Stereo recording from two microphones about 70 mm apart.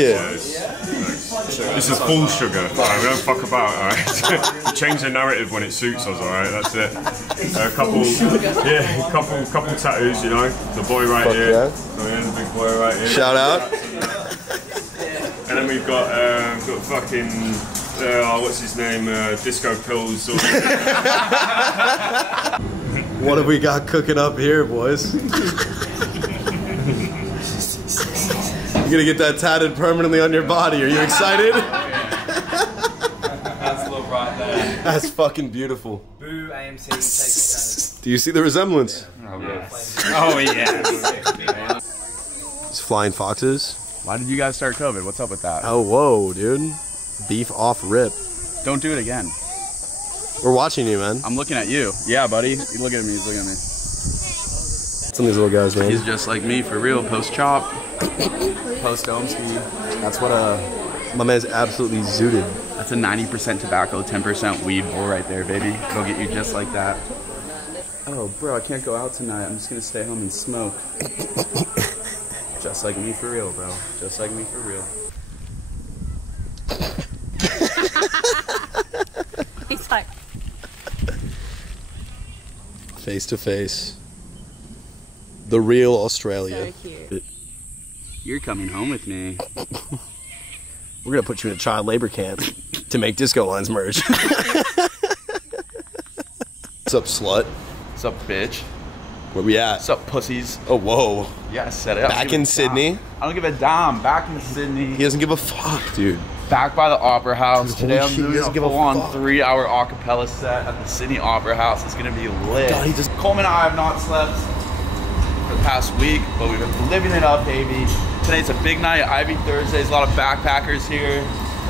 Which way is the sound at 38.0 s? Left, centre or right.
Right.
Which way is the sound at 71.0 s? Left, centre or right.
Right.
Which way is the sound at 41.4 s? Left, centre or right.
Centre.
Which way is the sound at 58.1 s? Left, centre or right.
Left.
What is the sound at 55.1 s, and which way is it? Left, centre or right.
Speech, left.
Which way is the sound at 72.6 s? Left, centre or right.
Left.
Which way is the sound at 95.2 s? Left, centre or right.
Centre.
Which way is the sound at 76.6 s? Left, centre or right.
Centre.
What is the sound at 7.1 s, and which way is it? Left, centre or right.
Speech, centre.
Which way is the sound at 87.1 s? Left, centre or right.
Centre.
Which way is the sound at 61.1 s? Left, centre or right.
Centre.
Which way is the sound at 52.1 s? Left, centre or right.
Left.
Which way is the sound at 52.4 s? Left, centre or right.
Left.